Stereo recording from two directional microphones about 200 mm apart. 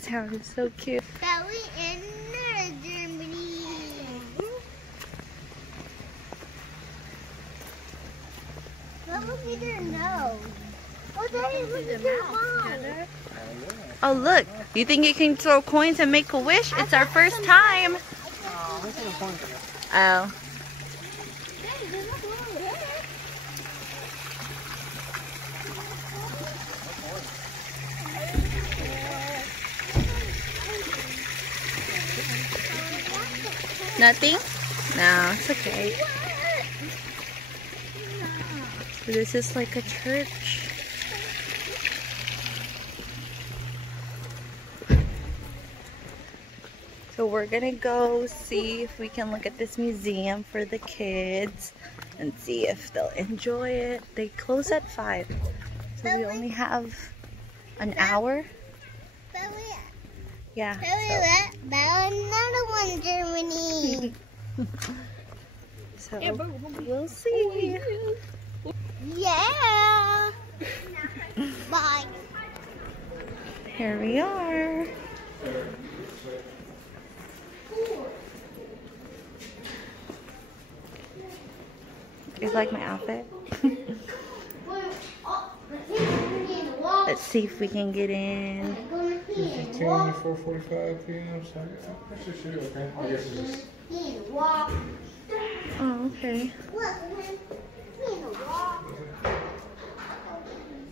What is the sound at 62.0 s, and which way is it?
Child singing, 30° right (ahead or behind).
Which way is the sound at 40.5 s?
55° right (ahead or behind).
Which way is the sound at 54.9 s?
5° left (ahead or behind).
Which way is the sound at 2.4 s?
50° right (ahead or behind).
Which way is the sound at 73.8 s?
Centre (ahead or behind).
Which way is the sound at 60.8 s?
50° right (ahead or behind).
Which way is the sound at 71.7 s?
30° right (ahead or behind).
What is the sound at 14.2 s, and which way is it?
Speech, 10° right (ahead or behind).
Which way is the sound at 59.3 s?
40° right (ahead or behind).